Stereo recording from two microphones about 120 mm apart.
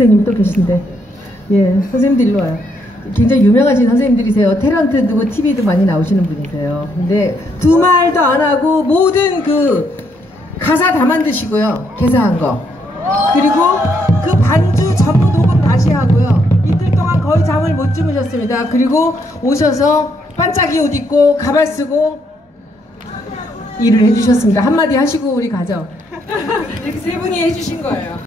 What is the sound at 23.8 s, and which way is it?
A woman's voice, 30° left (ahead or behind).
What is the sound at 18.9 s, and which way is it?
A woman's voice, 25° left (ahead or behind).